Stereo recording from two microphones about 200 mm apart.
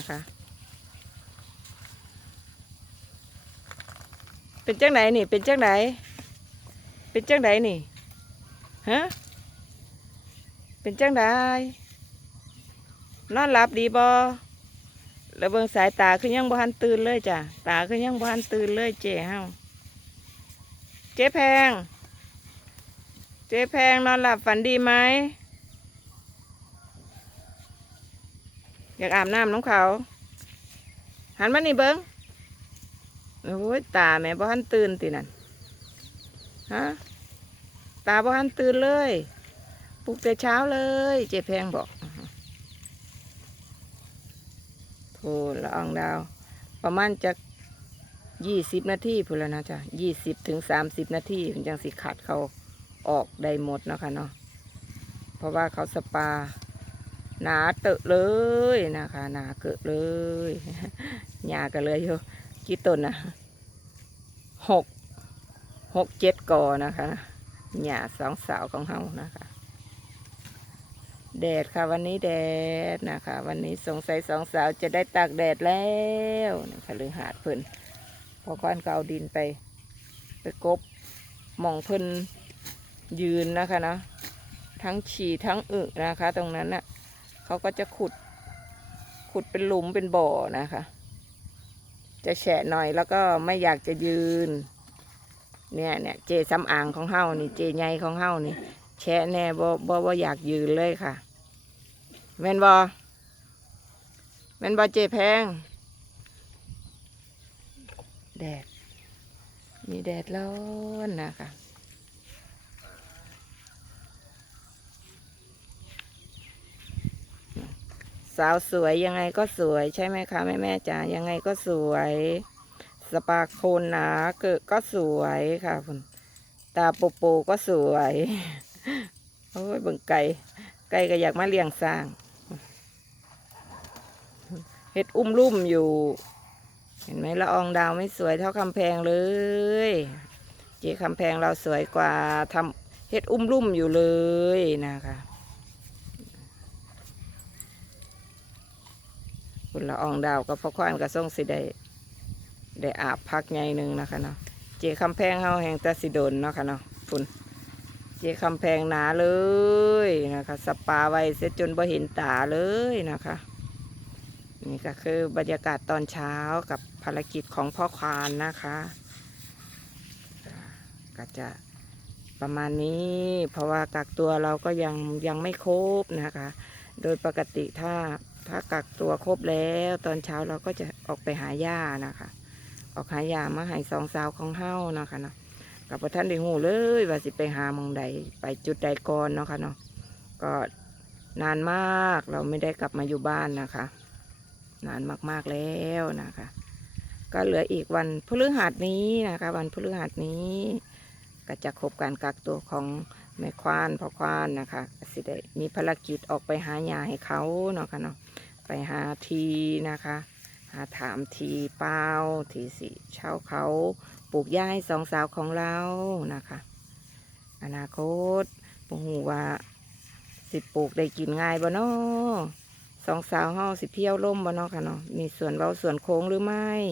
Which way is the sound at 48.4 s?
5° right (ahead or behind).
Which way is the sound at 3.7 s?
15° left (ahead or behind).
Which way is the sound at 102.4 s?
5° right (ahead or behind).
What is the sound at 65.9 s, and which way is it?
Speech, 5° right (ahead or behind).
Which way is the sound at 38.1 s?
5° right (ahead or behind).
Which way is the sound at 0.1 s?
Centre (ahead or behind).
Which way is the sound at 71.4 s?
5° right (ahead or behind).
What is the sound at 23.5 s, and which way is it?
Speech, 5° left (ahead or behind).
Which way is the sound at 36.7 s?
5° right (ahead or behind).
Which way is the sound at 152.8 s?
Centre (ahead or behind).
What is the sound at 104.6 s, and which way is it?
Speech, 5° right (ahead or behind).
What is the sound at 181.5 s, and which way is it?
Speech, 5° right (ahead or behind).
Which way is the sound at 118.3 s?
5° right (ahead or behind).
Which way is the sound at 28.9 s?
5° left (ahead or behind).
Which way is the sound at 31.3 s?
5° right (ahead or behind).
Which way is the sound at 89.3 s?
10° right (ahead or behind).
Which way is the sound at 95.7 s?
10° right (ahead or behind).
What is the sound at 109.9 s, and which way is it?
Speech, 5° right (ahead or behind).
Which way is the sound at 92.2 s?
10° right (ahead or behind).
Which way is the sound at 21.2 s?
5° left (ahead or behind).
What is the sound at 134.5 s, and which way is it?
Speech, centre (ahead or behind).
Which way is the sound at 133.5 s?
20° left (ahead or behind).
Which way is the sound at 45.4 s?
5° right (ahead or behind).